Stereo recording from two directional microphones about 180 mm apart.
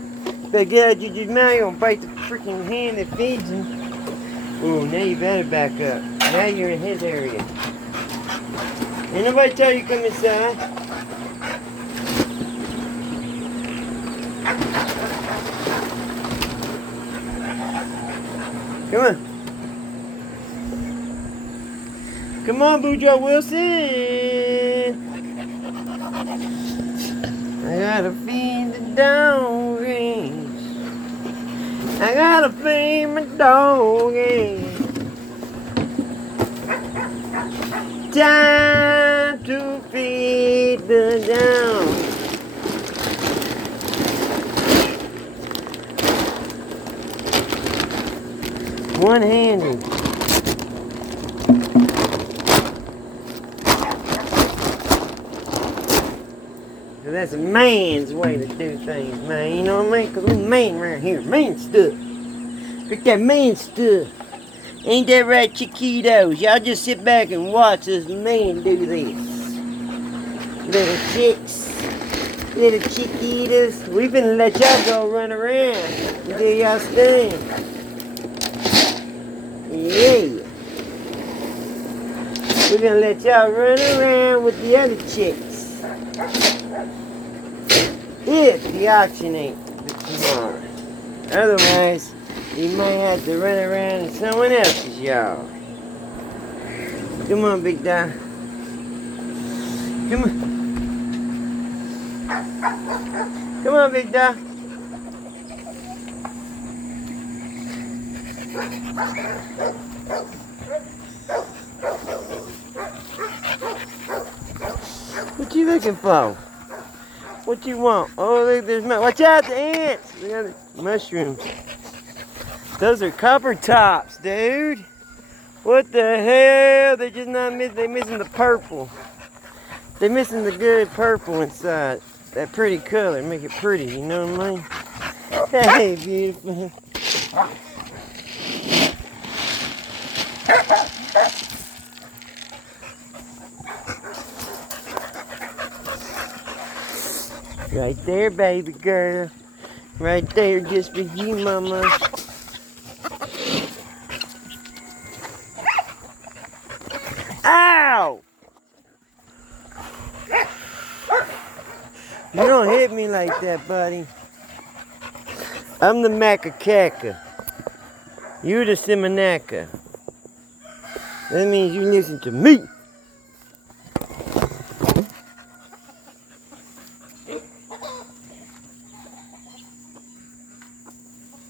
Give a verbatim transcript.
But God, you just Mario bite the freaking hand that feeds him. Ooh, now you better back up. Now you're in his area. Ain't nobody tell you come inside. Come on. Come on, Boudreaux Wilson. I gotta feed the doggies. I gotta feed my doggies. Time to feed the dogs. One-handed. That's a man's way to do things, man. You know what I mean? Because we're man around here. Man stuff. Look that man stuff. Ain't that right, chiquitos? Y'all just sit back and watch us man do this. Little chicks. Little chiquitos. We finna let y'all go run around and do y'all thing. Yeah. We're gonna let y'all run around with the other chicks. If the auction ain't tomorrow. Otherwise, you might have to run around in someone else's yard. Come on, big dog. Come on. Come on, big dog. What you looking for? What you want? Oh, look, there's my. Watch out, the ants! Look at the mushrooms. Those are copper tops, dude. What the hell? They just not miss. They missing the purple. They missing the good purple inside. That pretty color, make it pretty. You know what I mean? Hey, beautiful. Right there, baby girl. Right there, just for you, mama. Ow! You don't hit me like that, buddy. I'm the macacaca. You're the Simonaka. That means you listen to me.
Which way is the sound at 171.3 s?
20° right (ahead or behind).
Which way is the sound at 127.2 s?
5° left (ahead or behind).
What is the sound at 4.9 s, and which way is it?
Speech, 30° left (ahead or behind).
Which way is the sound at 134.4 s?
5° right (ahead or behind).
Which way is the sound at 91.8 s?
20° right (ahead or behind).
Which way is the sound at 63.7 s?
15° right (ahead or behind).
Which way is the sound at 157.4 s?
25° left (ahead or behind).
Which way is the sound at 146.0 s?
15° right (ahead or behind).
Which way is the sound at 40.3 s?
5° left (ahead or behind).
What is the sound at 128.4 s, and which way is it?
Speech, 5° left (ahead or behind).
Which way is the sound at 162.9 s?
25° right (ahead or behind).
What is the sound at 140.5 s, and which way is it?
Bow-wow, 65° left (ahead or behind).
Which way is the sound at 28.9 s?
10° left (ahead or behind).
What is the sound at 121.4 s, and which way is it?
Speech, 50° right (ahead or behind).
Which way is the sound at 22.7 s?
30° left (ahead or behind).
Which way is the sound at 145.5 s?
20° left (ahead or behind).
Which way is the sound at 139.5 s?
20° right (ahead or behind).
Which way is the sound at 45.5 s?
40° right (ahead or behind).